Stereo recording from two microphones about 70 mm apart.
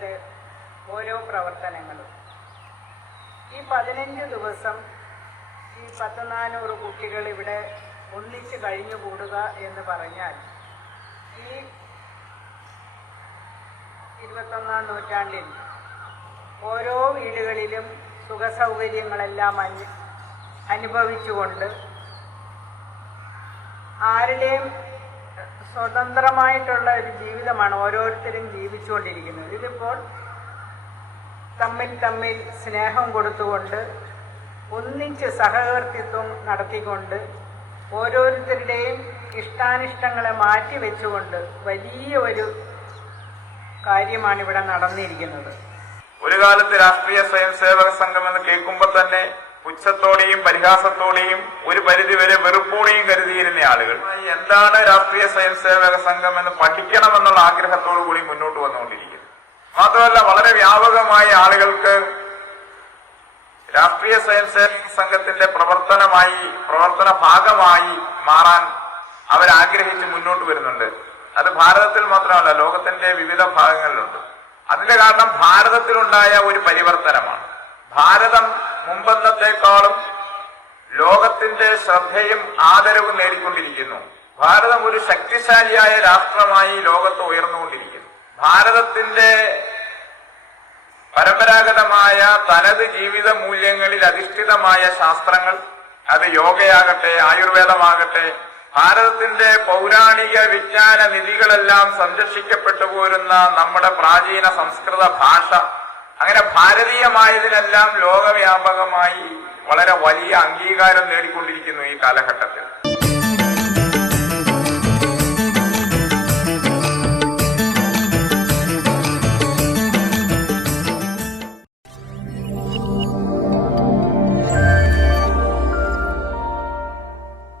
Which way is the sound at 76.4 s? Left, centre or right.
Left.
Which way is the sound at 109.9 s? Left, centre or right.
Left.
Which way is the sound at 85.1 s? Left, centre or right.
Left.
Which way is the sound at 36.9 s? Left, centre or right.
Left.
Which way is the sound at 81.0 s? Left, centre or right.
Left.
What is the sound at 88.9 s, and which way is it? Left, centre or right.
A man's voice, left.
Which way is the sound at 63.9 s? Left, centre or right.
Left.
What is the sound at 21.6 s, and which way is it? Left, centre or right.
A woman's voice, left.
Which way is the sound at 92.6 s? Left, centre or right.
Left.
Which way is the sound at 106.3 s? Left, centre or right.
Left.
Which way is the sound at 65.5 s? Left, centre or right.
Left.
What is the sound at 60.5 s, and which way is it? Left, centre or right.
A man's voice, left.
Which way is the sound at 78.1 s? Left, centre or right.
Left.